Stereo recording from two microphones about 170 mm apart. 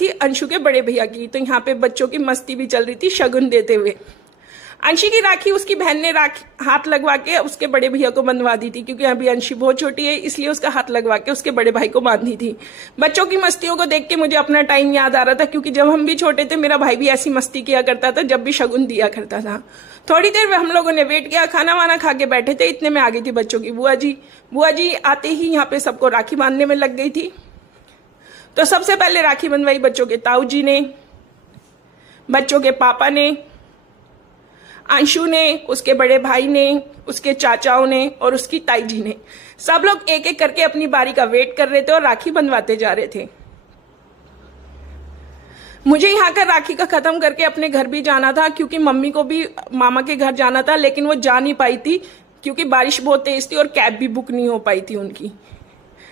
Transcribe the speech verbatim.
थी अंशु के बड़े भैया की। तो यहाँ पे बच्चों की मस्ती भी चल रही थी शगुन देते हुए। अंशी की राखी उसकी बहन ने राखी हाथ लगवा के उसके बड़े भैया को बंधवा दी थी, क्योंकि अभी अंशी बहुत छोटी है इसलिए उसका हाथ लगवा के उसके बड़े भाई को बांधी थी। बच्चों की मस्तियों को देख के मुझे अपना टाइम याद आ रहा था, क्योंकि जब हम भी छोटे थे मेरा भाई भी ऐसी मस्ती किया करता था जब भी शगुन दिया करता था। थोड़ी देर में हम लोगों ने वेट किया, खाना वाना खा के बैठे थे, इतने में आ गई थी बच्चों की बुआ जी। बुआ जी आते ही यहाँ पे सबको राखी बांधने में लग गई थी। तो सबसे पहले राखी बंधवाई बच्चों के ताऊ जी ने, बच्चों के पापा ने, अंशु ने, उसके बड़े भाई ने, उसके चाचाओं ने और उसकी ताई जी ने। सब लोग एक एक करके अपनी बारी का वेट कर रहे थे और राखी बंधवाते जा रहे थे। मुझे यहाँ का राखी का खत्म करके अपने घर भी जाना था, क्योंकि मम्मी को भी मामा के घर जाना था, लेकिन वो जा नहीं पाई थी क्योंकि बारिश बहुत तेज थी और कैब भी बुक नहीं हो पाई थी उनकी।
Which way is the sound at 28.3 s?
15° right (ahead or behind).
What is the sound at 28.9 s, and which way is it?
A woman's voice, 15° right (ahead or behind).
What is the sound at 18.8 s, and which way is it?
A woman's voice, 15° right (ahead or behind).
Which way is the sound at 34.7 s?
15° right (ahead or behind).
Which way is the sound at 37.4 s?
15° right (ahead or behind).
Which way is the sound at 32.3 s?
15° right (ahead or behind).